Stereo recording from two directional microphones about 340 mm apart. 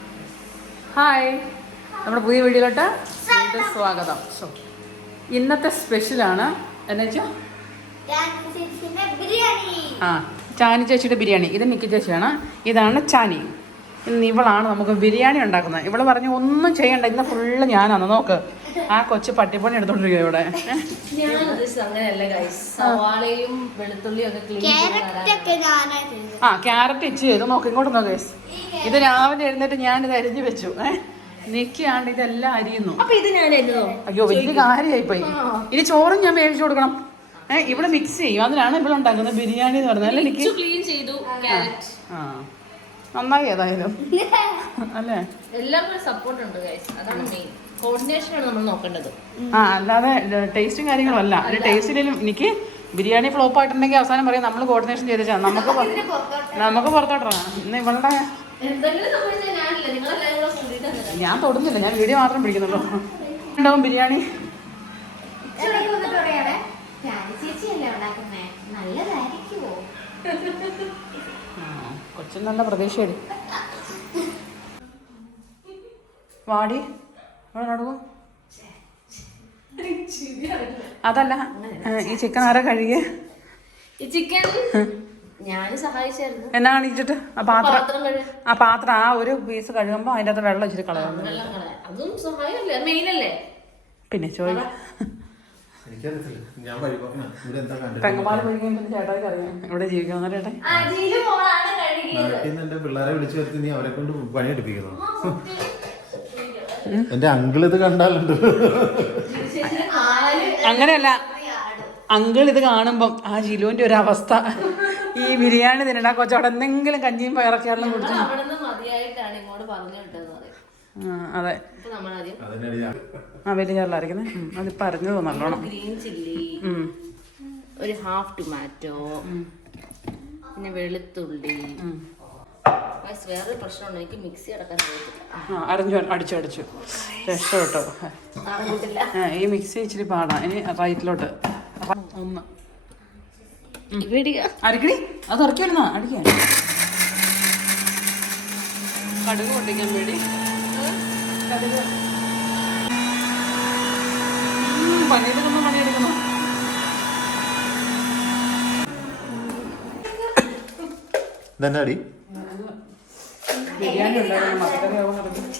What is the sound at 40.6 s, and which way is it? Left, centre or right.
A woman's voice, centre.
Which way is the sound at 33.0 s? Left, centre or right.
Left.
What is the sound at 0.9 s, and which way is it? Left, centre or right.
A woman's voice, centre.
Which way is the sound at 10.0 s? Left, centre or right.
Centre.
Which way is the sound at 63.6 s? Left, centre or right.
Centre.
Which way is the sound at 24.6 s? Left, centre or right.
Centre.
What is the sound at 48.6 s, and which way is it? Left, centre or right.
Speech, left.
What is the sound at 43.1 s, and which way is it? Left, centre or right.
A woman's voice, centre.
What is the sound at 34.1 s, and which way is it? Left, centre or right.
A woman's voice, centre.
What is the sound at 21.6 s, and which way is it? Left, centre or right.
A woman's voice, left.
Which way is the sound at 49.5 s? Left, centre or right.
Centre.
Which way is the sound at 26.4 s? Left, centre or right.
Centre.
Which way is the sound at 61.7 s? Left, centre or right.
Centre.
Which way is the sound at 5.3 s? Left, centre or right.
Centre.